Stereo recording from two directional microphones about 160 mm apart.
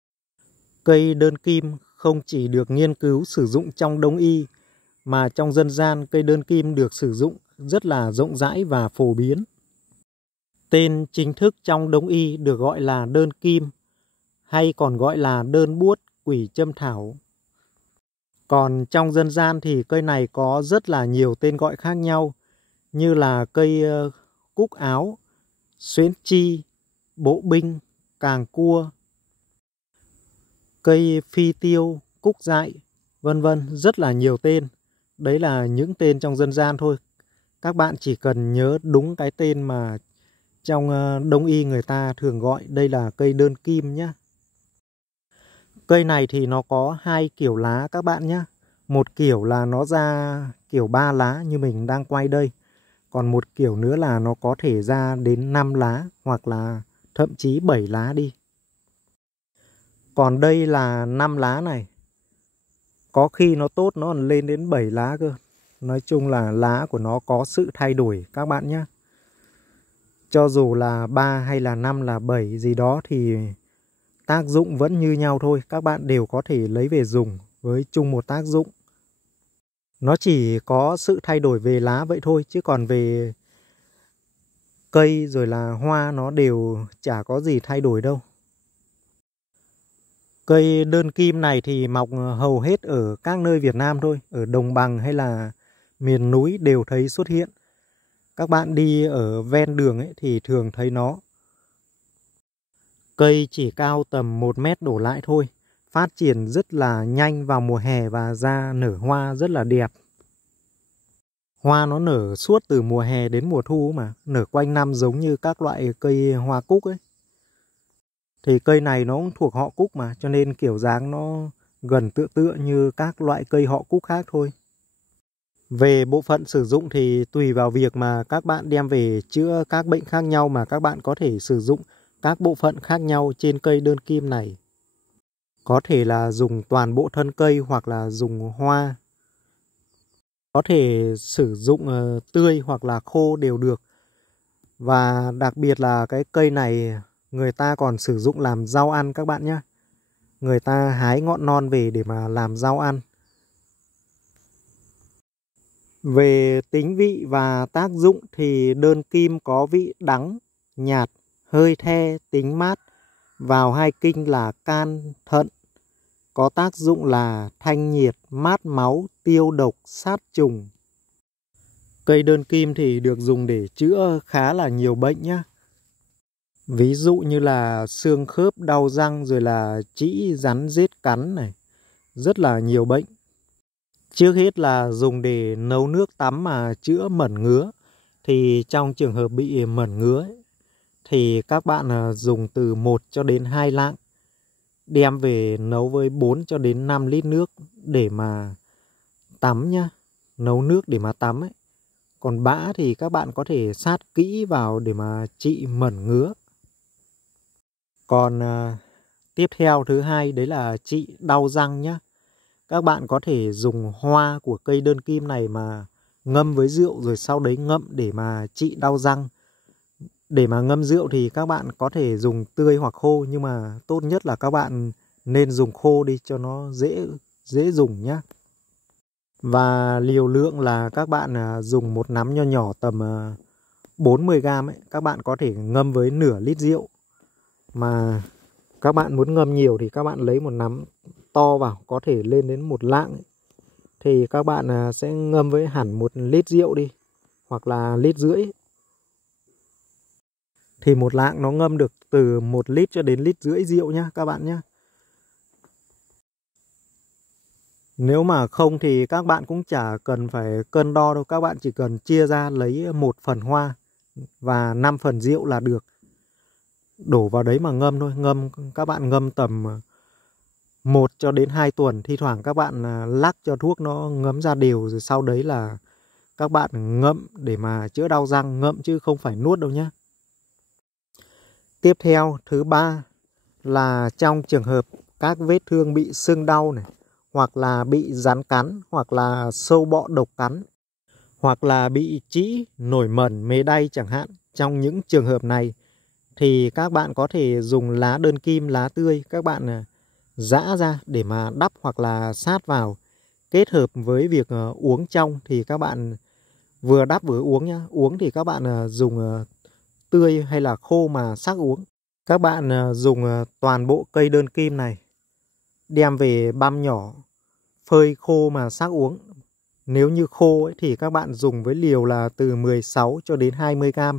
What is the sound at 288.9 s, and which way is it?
Speech, 25° left (ahead or behind).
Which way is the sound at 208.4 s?
40° left (ahead or behind).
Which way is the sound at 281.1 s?
30° left (ahead or behind).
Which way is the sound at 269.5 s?
20° left (ahead or behind).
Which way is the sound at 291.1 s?
40° left (ahead or behind).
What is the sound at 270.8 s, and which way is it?
Speech, 25° left (ahead or behind).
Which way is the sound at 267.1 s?
20° left (ahead or behind).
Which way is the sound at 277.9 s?
25° left (ahead or behind).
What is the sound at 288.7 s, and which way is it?
Speech, 10° left (ahead or behind).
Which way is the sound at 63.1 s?
15° left (ahead or behind).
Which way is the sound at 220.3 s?
25° left (ahead or behind).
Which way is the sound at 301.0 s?
30° left (ahead or behind).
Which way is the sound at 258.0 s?
20° left (ahead or behind).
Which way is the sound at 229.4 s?
30° left (ahead or behind).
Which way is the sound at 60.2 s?
20° left (ahead or behind).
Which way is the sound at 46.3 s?
30° left (ahead or behind).